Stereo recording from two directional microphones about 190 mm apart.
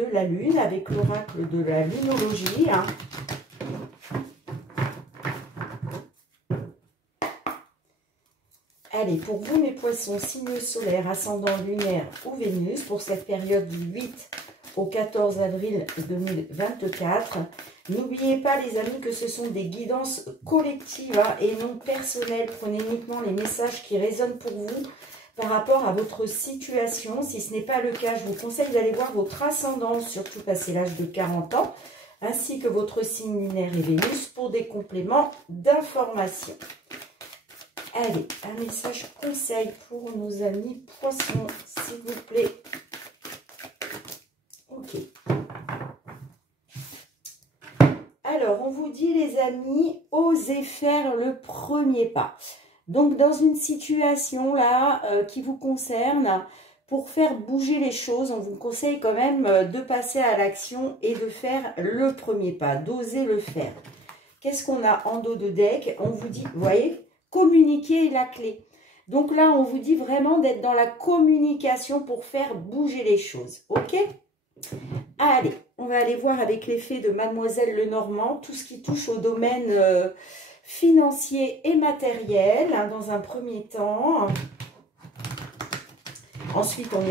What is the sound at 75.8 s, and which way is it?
Speech, 45° left (ahead or behind).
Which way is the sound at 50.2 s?
35° left (ahead or behind).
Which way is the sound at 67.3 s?
35° left (ahead or behind).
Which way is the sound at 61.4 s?
30° left (ahead or behind).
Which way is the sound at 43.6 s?
15° left (ahead or behind).